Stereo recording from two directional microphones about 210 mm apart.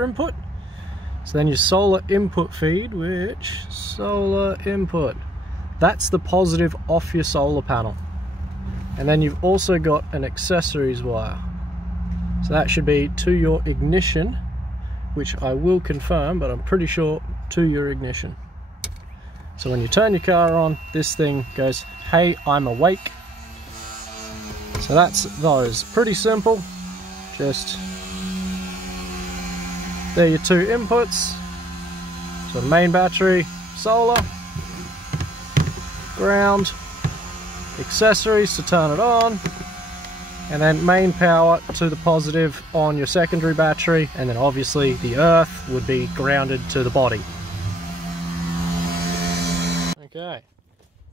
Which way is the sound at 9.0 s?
15° right (ahead or behind).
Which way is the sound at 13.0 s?
10° right (ahead or behind).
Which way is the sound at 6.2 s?
15° right (ahead or behind).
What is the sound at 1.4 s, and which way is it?
Speech, 20° right (ahead or behind).